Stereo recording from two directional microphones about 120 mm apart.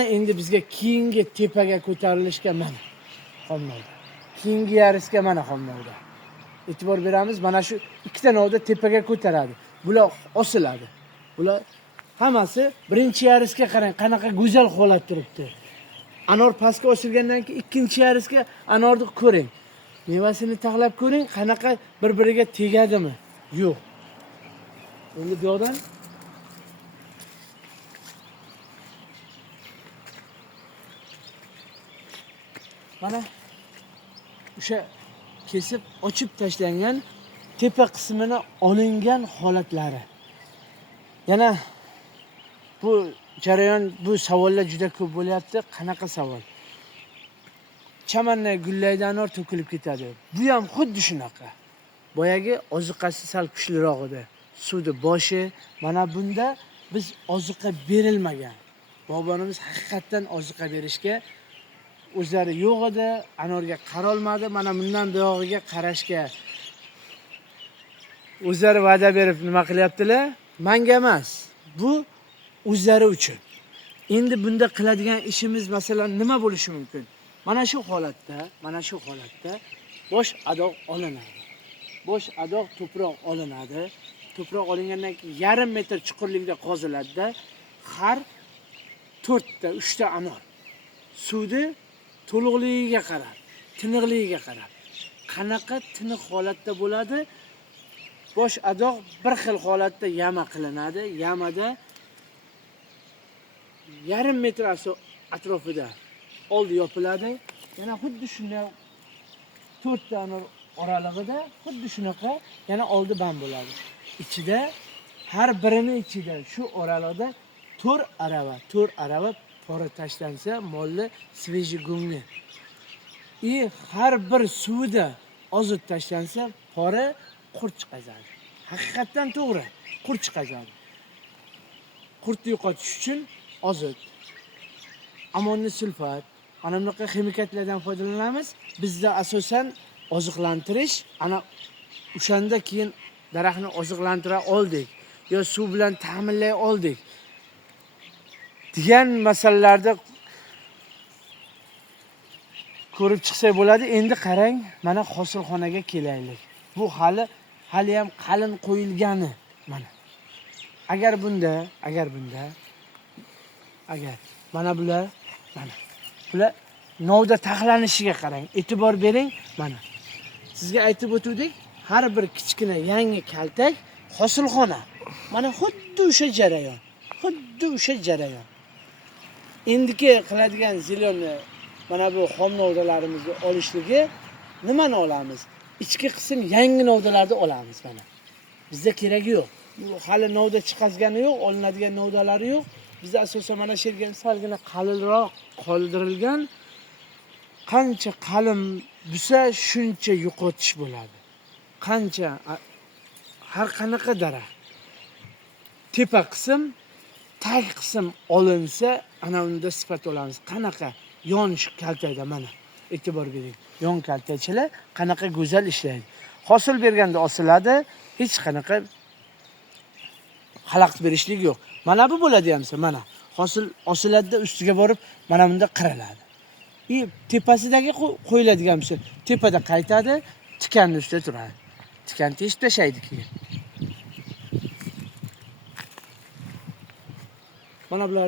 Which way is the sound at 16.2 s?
85° right.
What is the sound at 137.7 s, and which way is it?
Speech, 60° right (ahead or behind).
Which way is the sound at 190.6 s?
90° right.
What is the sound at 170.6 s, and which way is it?
Speech, 45° right (ahead or behind).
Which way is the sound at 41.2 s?
50° right (ahead or behind).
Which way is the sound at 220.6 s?
60° right (ahead or behind).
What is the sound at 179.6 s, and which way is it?
Speech, 75° right (ahead or behind).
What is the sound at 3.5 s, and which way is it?
Speech, 45° right (ahead or behind).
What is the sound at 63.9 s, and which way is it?
A man's voice, 40° right (ahead or behind).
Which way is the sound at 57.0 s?
65° right (ahead or behind).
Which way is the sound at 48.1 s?
45° right (ahead or behind).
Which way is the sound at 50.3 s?
30° right (ahead or behind).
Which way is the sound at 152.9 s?
20° right (ahead or behind).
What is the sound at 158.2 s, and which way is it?
Speech, 45° right (ahead or behind).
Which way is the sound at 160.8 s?
15° right (ahead or behind).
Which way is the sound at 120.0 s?
40° right (ahead or behind).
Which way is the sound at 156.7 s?
35° right (ahead or behind).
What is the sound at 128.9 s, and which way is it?
Speech, 60° right (ahead or behind).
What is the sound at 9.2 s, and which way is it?
A man's voice, 40° right (ahead or behind).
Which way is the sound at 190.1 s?
90° right.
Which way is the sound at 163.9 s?
30° right (ahead or behind).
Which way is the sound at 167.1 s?
30° right (ahead or behind).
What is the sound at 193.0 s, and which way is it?
Speech, 90° right.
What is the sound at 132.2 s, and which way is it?
Speech, 60° right (ahead or behind).